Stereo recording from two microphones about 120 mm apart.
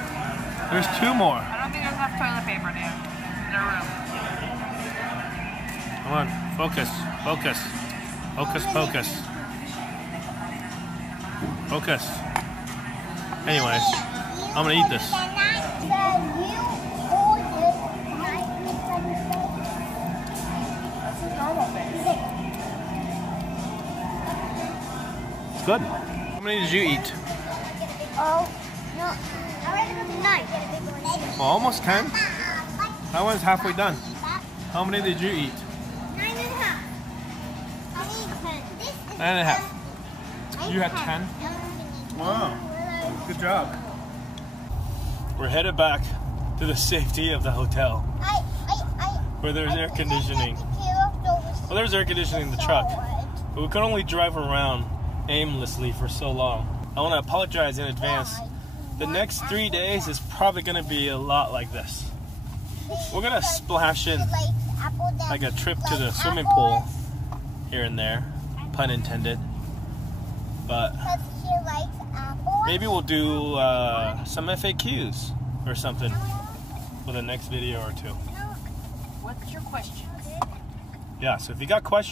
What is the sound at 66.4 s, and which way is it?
Speech, 5° left (ahead or behind).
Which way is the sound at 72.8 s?
45° right (ahead or behind).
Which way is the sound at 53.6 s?
70° right (ahead or behind).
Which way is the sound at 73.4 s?
65° right (ahead or behind).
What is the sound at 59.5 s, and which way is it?
Speech, 60° right (ahead or behind).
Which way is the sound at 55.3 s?
60° right (ahead or behind).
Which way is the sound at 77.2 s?
70° right (ahead or behind).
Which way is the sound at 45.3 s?
55° right (ahead or behind).